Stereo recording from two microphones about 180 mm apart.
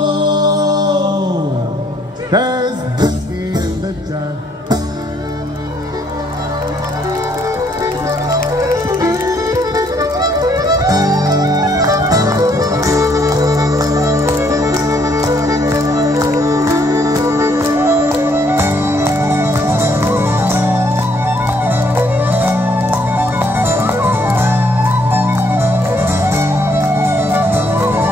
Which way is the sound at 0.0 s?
25° right (ahead or behind).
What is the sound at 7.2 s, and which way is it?
Music, 20° right (ahead or behind).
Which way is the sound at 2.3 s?
25° right (ahead or behind).